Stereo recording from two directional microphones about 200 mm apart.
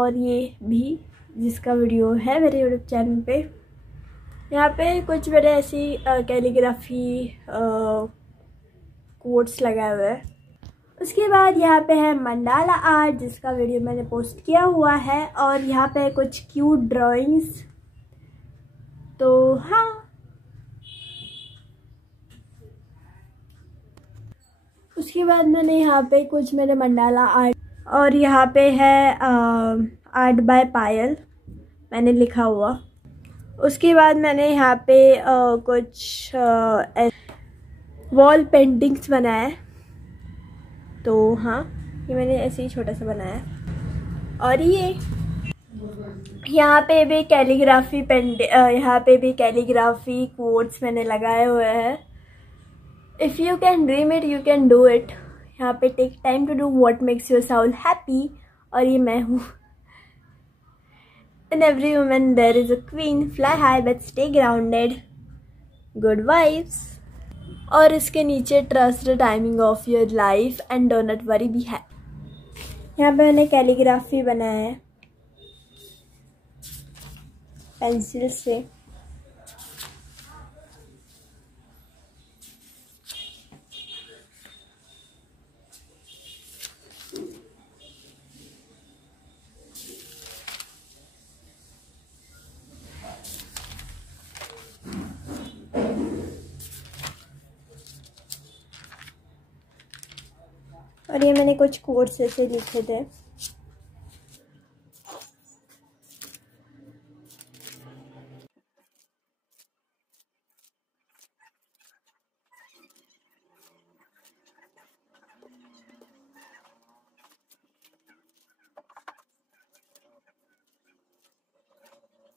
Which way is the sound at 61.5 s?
Centre (ahead or behind).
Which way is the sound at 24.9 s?
30° right (ahead or behind).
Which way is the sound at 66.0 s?
5° left (ahead or behind).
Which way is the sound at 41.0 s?
Centre (ahead or behind).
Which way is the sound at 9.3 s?
Centre (ahead or behind).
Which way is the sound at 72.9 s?
10° left (ahead or behind).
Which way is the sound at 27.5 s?
Centre (ahead or behind).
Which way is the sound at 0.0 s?
Centre (ahead or behind).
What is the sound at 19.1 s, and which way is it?
A woman's voice, 10° left (ahead or behind).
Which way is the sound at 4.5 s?
Centre (ahead or behind).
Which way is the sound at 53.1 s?
10° left (ahead or behind).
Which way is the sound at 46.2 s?
5° left (ahead or behind).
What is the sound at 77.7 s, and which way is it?
A woman's voice, 15° left (ahead or behind).